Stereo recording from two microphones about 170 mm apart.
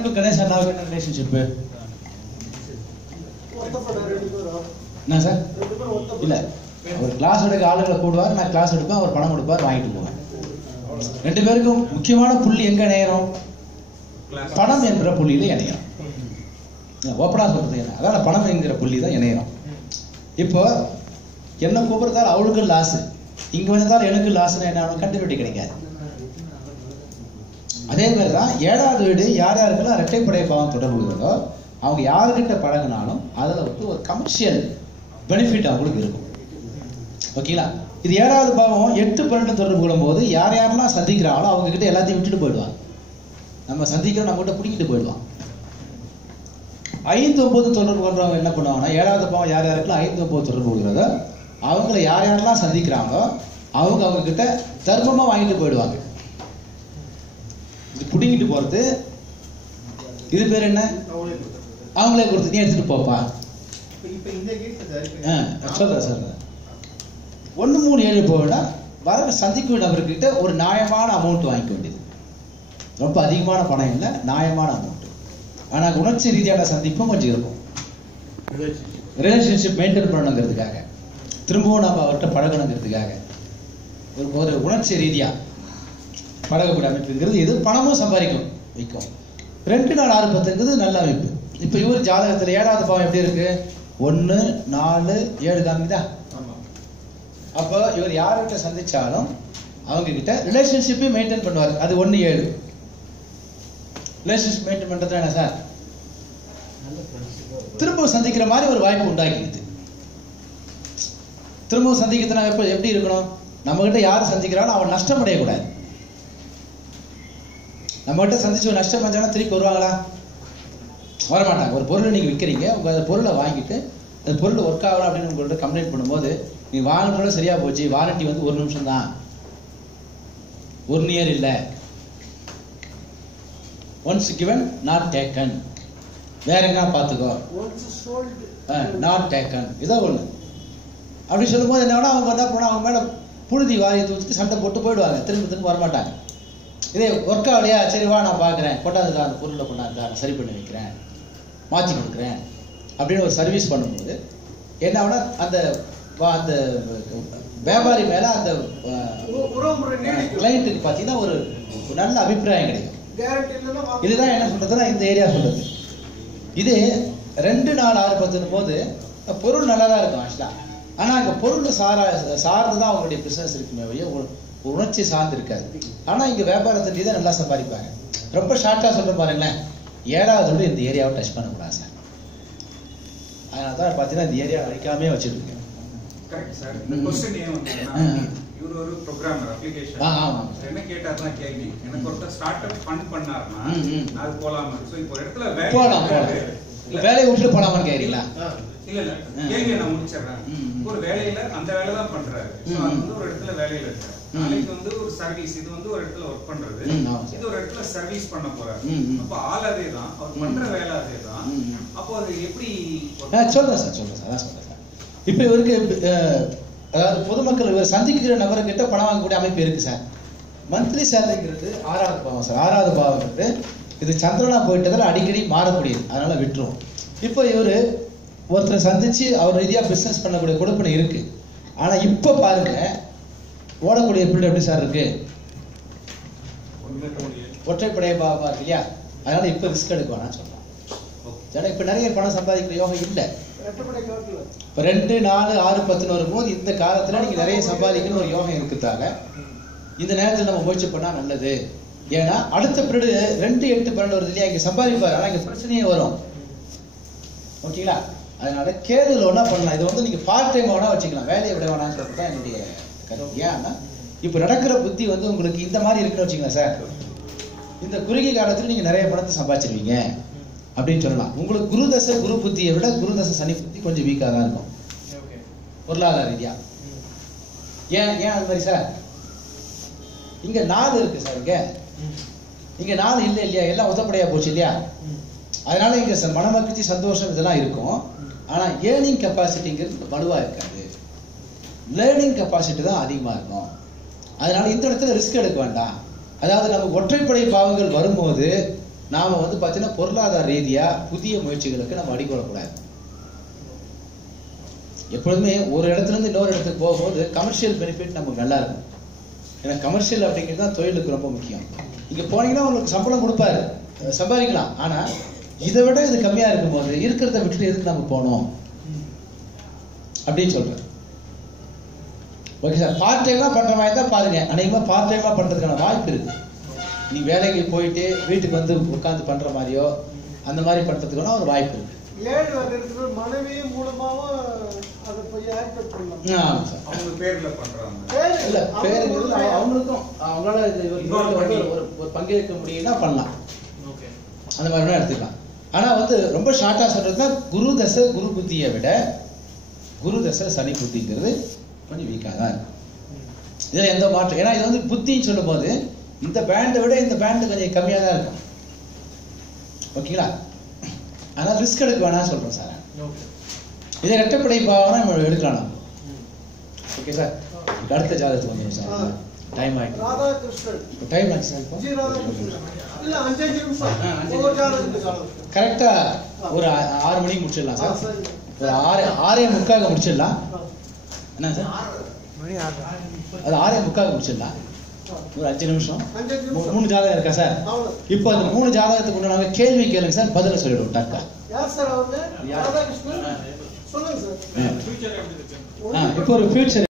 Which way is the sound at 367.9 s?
50° left (ahead or behind).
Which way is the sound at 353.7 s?
50° left (ahead or behind).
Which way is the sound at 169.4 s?
50° left (ahead or behind).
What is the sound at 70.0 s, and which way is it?
A man's voice, 50° left (ahead or behind).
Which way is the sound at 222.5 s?
50° left (ahead or behind).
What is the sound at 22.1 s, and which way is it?
A man's voice, 50° left (ahead or behind).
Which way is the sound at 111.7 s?
50° left (ahead or behind).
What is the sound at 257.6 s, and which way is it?
A man's voice, 50° left (ahead or behind).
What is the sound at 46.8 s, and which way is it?
A man's voice, 50° left (ahead or behind).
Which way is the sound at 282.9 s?
50° left (ahead or behind).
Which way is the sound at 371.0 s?
50° left (ahead or behind).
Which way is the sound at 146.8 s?
50° left (ahead or behind).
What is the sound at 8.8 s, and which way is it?
A man's voice, 50° left (ahead or behind).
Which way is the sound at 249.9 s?
50° left (ahead or behind).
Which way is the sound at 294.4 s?
50° left (ahead or behind).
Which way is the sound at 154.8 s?
50° left (ahead or behind).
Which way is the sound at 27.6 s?
50° left (ahead or behind).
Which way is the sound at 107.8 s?
50° left (ahead or behind).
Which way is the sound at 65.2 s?
50° left (ahead or behind).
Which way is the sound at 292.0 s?
50° left (ahead or behind).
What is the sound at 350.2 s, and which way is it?
A man's voice, 50° left (ahead or behind).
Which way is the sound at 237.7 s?
50° left (ahead or behind).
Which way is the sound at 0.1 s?
50° left (ahead or behind).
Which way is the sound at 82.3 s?
55° left (ahead or behind).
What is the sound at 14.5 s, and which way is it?
A man's voice, 50° left (ahead or behind).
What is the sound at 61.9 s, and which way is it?
A man's voice, 50° left (ahead or behind).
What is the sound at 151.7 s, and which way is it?
A man's voice, 50° left (ahead or behind).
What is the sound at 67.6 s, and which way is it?
A man's voice, 50° left (ahead or behind).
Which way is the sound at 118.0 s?
50° left (ahead or behind).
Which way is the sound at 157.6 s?
50° left (ahead or behind).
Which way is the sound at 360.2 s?
50° left (ahead or behind).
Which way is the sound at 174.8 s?
50° left (ahead or behind).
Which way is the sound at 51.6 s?
50° left (ahead or behind).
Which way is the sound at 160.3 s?
50° left (ahead or behind).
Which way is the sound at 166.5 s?
50° left (ahead or behind).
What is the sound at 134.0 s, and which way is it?
Speech, 50° left (ahead or behind).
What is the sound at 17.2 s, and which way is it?
A man's voice, 50° left (ahead or behind).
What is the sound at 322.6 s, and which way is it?
A man's voice, 50° left (ahead or behind).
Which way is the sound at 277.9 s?
50° left (ahead or behind).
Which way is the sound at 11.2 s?
50° left (ahead or behind).